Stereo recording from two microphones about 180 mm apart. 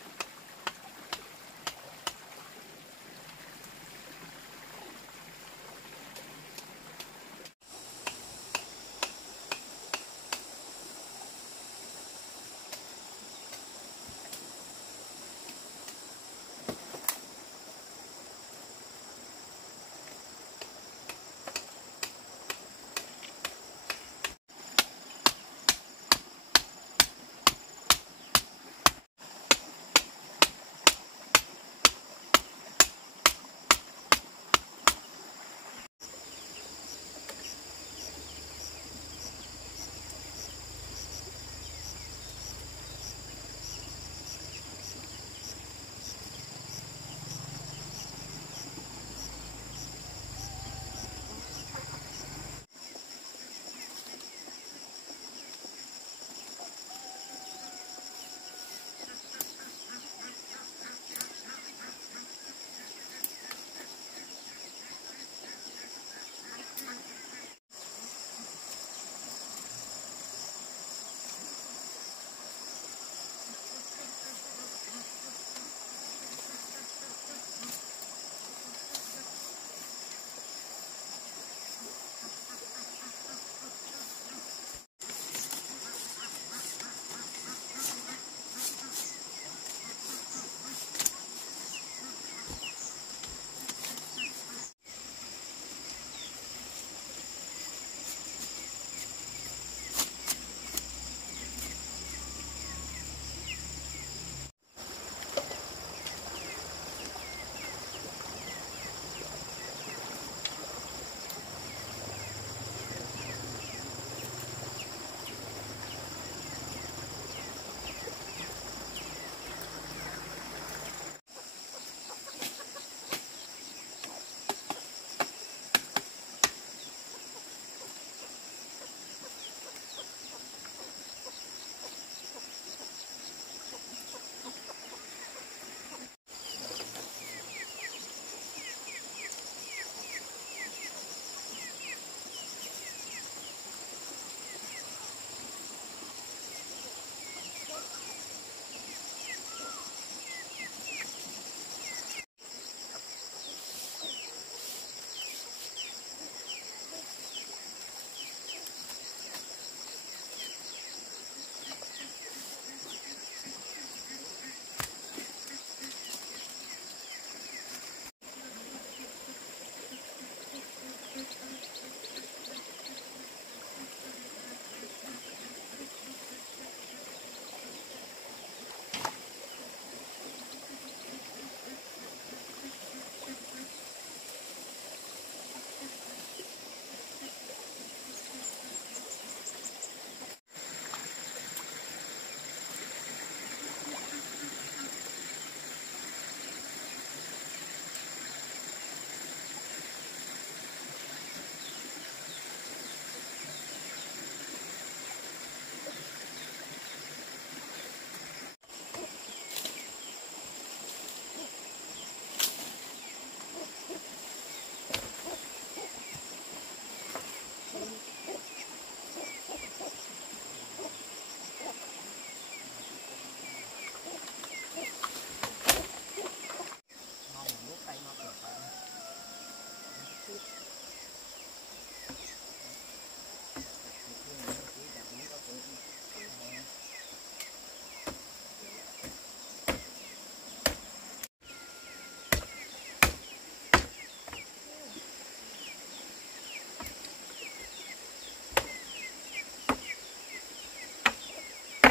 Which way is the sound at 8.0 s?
5° left (ahead or behind).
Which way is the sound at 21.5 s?
5° left (ahead or behind).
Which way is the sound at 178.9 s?
50° right (ahead or behind).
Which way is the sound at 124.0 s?
30° right (ahead or behind).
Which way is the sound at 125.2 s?
25° right (ahead or behind).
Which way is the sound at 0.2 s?
5° right (ahead or behind).